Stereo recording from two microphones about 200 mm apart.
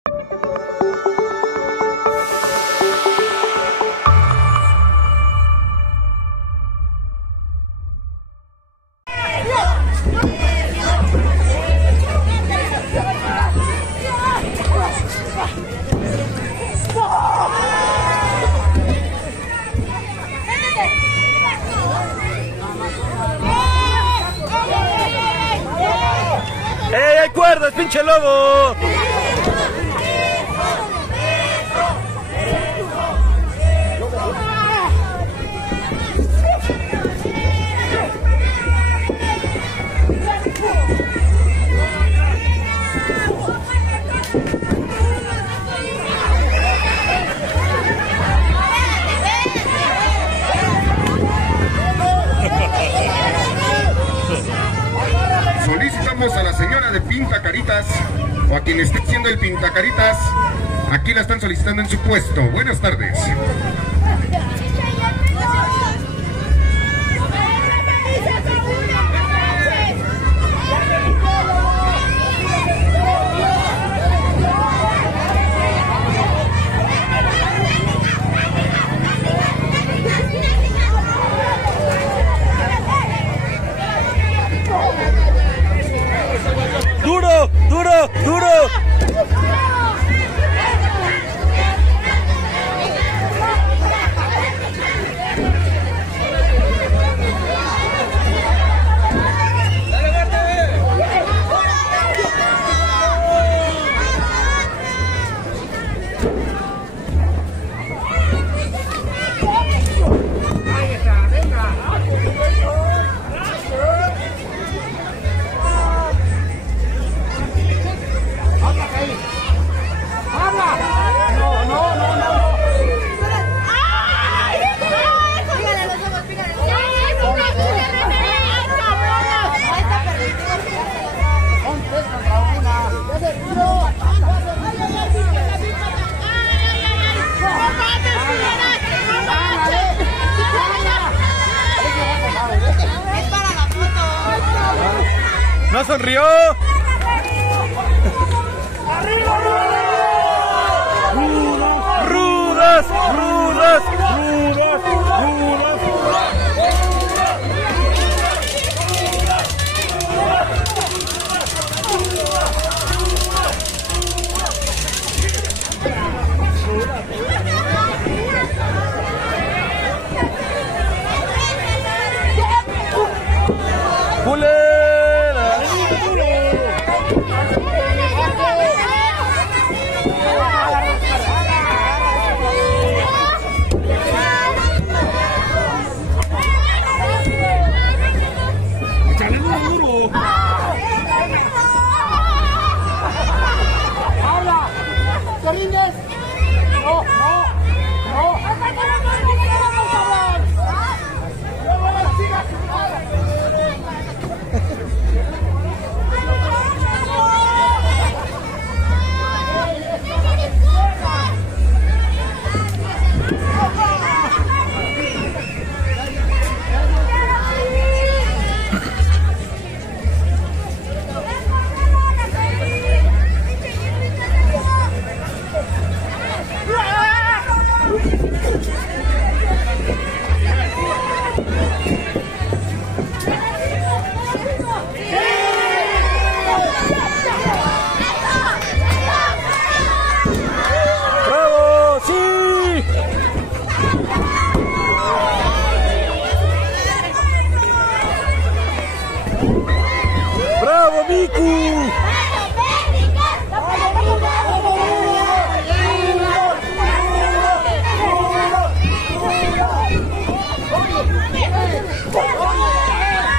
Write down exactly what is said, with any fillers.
¡Ey, hay cuerdas, pinche lobo! Solicitamos a la señora de Pintacaritas o a quien esté haciendo el Pintacaritas. Aquí la están solicitando en su puesto. Buenas tardes. ¡Duro! ¡Duro! ¡Duro! ¡No sonrió! ¡Rudas! ¡Rudas! ¡Rudas! ¡Rudas! ¡Pule! ¡Bravo, Miku!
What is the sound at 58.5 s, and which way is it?
Speech, 65° left (ahead or behind).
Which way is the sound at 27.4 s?
5° left (ahead or behind).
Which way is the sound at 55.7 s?
70° left (ahead or behind).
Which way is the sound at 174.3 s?
5° left (ahead or behind).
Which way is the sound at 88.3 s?
10° left (ahead or behind).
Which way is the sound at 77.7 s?
40° left (ahead or behind).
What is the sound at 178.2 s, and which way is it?
Music, centre (ahead or behind).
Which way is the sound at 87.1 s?
5° right (ahead or behind).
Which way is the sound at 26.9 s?
10° left (ahead or behind).